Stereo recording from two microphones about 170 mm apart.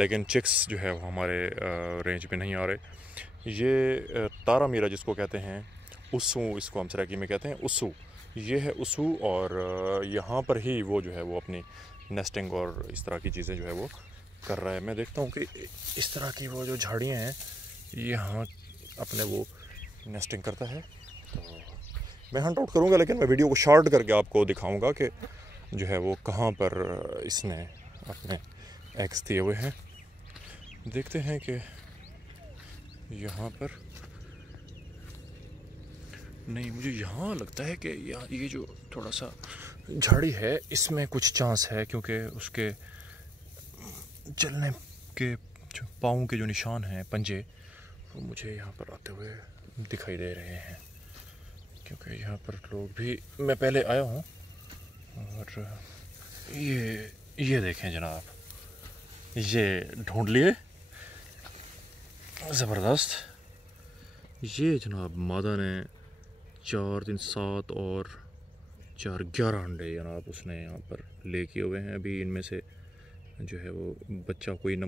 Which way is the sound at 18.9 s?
15° right (ahead or behind).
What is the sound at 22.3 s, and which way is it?
Speech, 25° right (ahead or behind).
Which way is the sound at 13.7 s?
Centre (ahead or behind).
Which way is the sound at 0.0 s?
5° right (ahead or behind).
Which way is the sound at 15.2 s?
20° right (ahead or behind).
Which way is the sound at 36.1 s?
5° right (ahead or behind).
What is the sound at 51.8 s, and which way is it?
Speech, 10° right (ahead or behind).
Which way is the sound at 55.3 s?
5° left (ahead or behind).